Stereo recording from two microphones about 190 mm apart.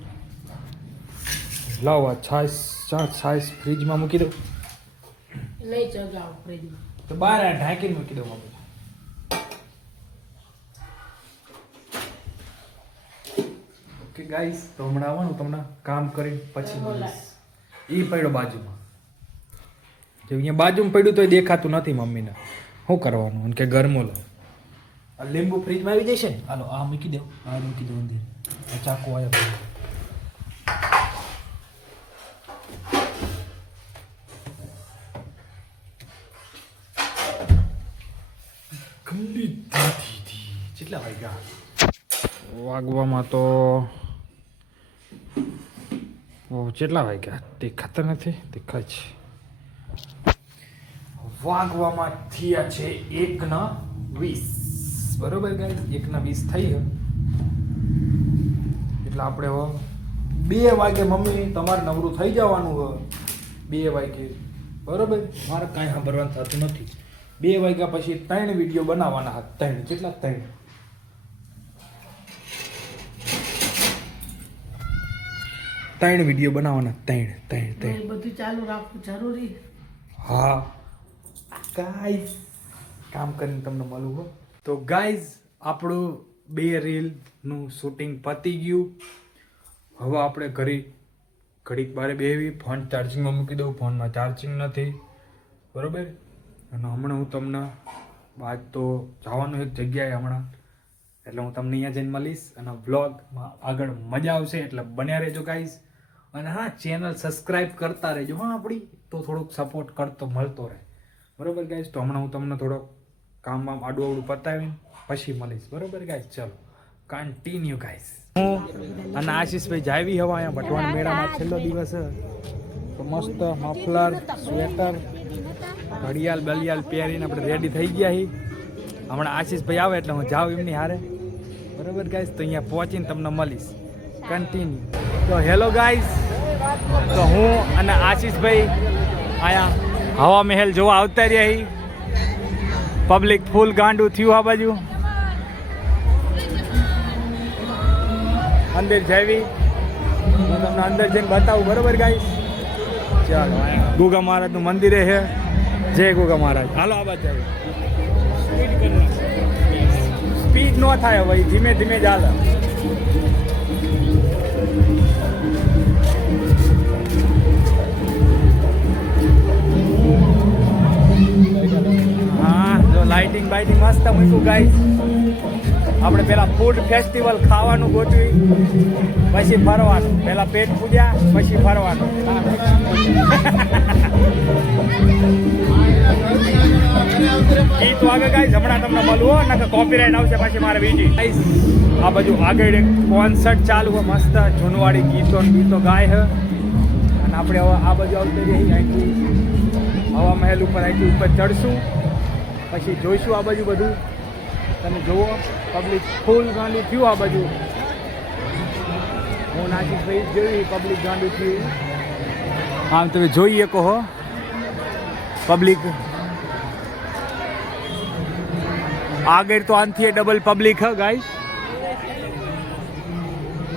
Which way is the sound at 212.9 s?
25° left (ahead or behind).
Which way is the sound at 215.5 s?
15° left (ahead or behind).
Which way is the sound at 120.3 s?
10° left (ahead or behind).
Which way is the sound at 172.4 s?
5° left (ahead or behind).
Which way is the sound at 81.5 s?
15° right (ahead or behind).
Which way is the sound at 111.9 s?
5° left (ahead or behind).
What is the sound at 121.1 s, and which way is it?
Speech, 10° right (ahead or behind).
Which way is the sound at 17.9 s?
10° right (ahead or behind).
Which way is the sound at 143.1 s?
Centre (ahead or behind).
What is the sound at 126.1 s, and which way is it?
A man's voice, 5° left (ahead or behind).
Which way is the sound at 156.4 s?
30° left (ahead or behind).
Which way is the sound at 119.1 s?
Centre (ahead or behind).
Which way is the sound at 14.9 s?
5° right (ahead or behind).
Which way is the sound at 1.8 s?
10° right (ahead or behind).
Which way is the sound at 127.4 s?
10° left (ahead or behind).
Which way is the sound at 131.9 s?
10° left (ahead or behind).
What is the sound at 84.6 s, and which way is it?
Speech, 5° left (ahead or behind).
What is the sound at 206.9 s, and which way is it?
Speech, 15° left (ahead or behind).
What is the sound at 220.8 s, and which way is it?
Speech, 5° right (ahead or behind).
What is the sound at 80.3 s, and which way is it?
Speech, 55° right (ahead or behind).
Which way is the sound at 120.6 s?
Centre (ahead or behind).